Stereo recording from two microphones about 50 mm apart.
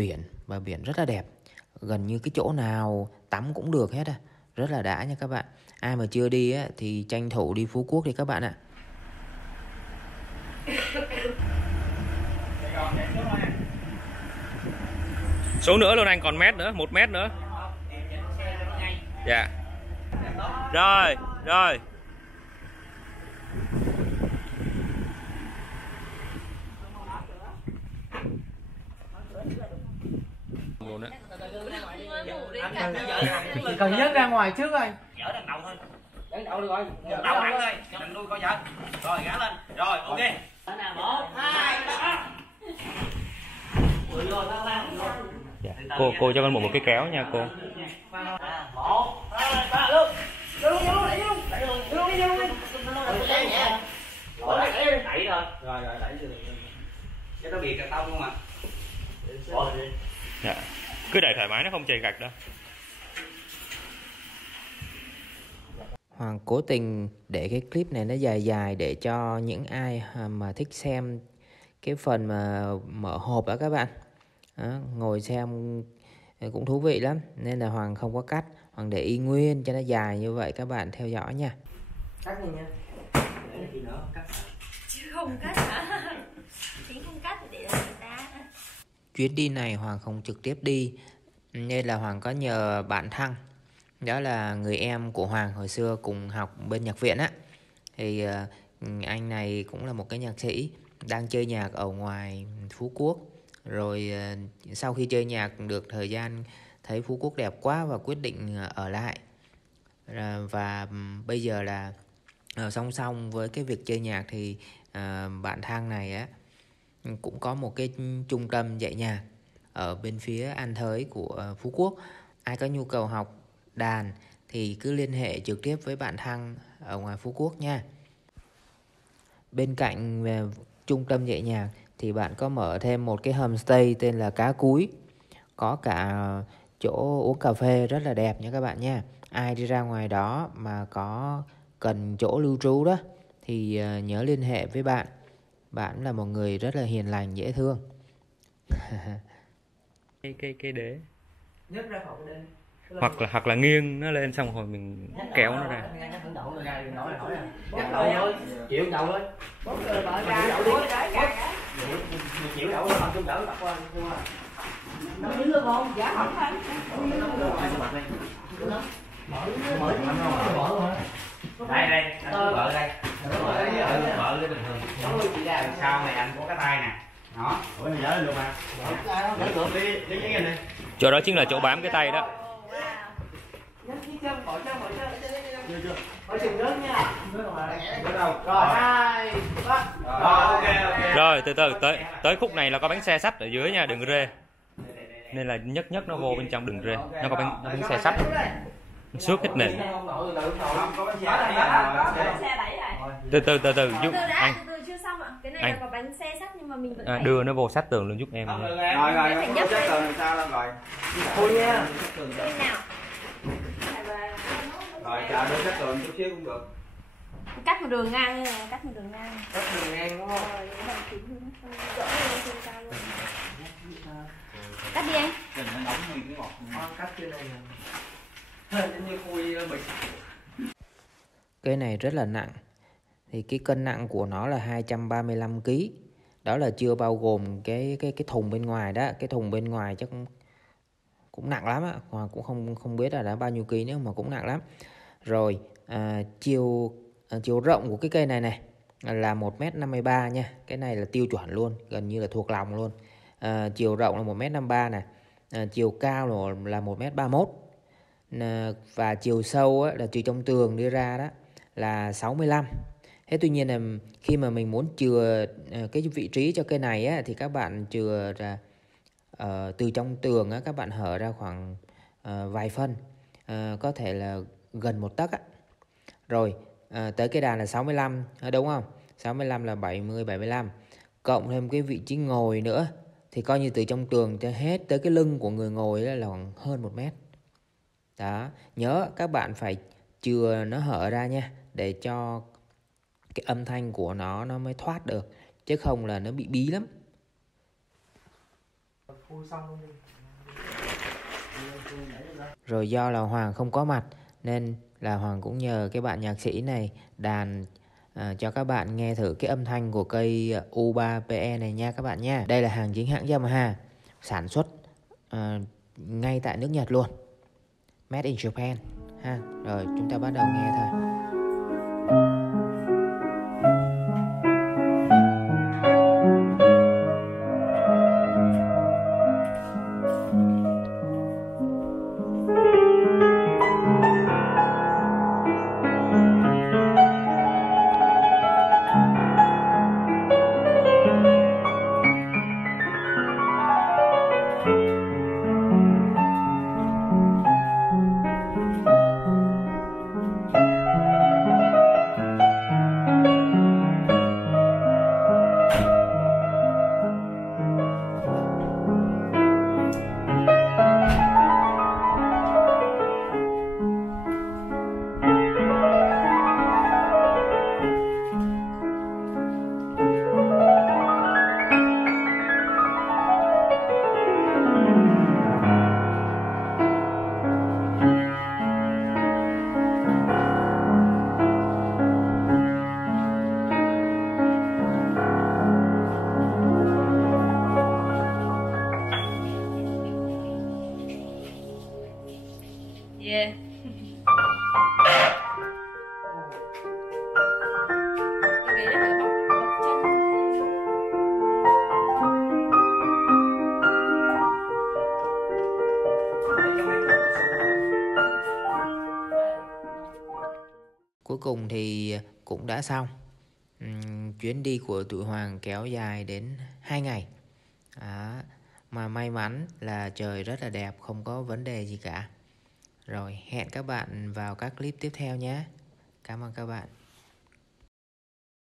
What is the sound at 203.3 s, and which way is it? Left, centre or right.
Speech, right.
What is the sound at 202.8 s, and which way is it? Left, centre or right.
Chuckle, centre.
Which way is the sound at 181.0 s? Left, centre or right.
Right.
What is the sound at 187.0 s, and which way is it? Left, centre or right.
Bow-wow, centre.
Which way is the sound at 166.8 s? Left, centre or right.
Centre.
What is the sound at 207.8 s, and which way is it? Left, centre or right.
Speech, right.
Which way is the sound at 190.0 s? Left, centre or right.
Right.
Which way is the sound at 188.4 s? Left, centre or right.
Right.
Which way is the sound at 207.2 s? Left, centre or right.
Centre.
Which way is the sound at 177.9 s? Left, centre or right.
Centre.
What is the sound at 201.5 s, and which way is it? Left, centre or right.
Speech, right.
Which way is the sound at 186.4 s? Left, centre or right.
Centre.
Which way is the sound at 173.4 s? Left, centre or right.
Centre.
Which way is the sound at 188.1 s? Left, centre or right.
Centre.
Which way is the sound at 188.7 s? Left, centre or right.
Centre.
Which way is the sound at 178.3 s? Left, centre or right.
Centre.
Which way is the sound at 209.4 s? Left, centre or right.
Centre.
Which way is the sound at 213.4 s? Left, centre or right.
Centre.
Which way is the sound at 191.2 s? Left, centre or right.
Right.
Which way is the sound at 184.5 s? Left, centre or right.
Centre.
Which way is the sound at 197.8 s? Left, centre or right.
Centre.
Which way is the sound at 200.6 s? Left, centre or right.
Centre.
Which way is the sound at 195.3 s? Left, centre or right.
Centre.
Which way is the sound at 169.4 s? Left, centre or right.
Centre.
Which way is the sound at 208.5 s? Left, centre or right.
Right.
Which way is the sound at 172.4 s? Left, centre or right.
Right.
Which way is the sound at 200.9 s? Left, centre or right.
Centre.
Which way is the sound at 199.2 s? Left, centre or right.
Right.